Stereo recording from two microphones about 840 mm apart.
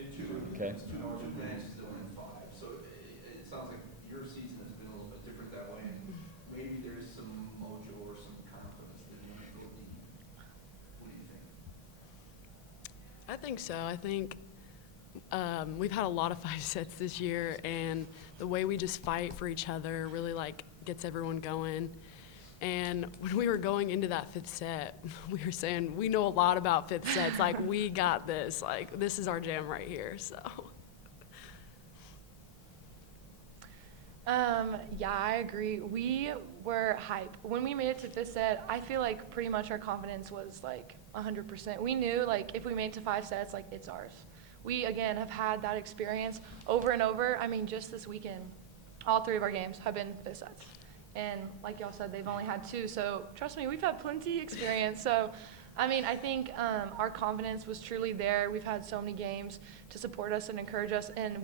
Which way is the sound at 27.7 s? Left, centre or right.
Left.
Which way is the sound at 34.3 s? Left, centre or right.
Right.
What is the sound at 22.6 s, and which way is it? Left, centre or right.
Speech, left.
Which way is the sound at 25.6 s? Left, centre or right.
Left.